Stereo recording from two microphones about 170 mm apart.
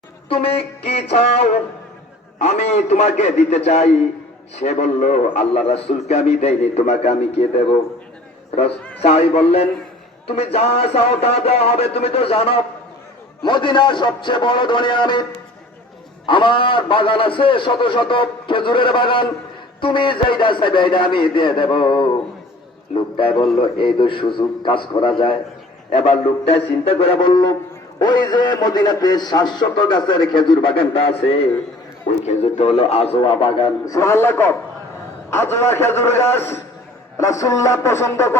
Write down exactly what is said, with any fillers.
তুমি কি চাও আমি তোমাকে দিতে চাই। সে বলল, আল্লাহ রাসূলকে আমি দেইনি, তোমাকে আমি কে দেব? সাহাবী বললেন, তুমি যা চাও তা দেওয়া হবে। তুমি তো জানো মদিনার সবচেয়ে বড় ধনী আমি, আমার বাগান আছে শত শত খেজুরের বাগান, তুমি যেইটা চাইবে এইটা আমি দিয়ে দেব। লোকটাই বলল, এই তো সুযোগ, কাজ করা যায়। এবার লোকটাই চিন্তা করে বলল, ওই যে মদিনাতে সাতশত গাছের খেজুর বাগানটা আছে, ওই খেজুরটা হলো আজওয়া বাগান। সুবহানাল্লাহ। আজওয়া খেজুর গাছ রাসূলুল্লাহ পছন্দ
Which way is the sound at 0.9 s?
35° left (ahead or behind).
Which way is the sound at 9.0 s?
35° left (ahead or behind).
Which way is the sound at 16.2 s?
30° left (ahead or behind).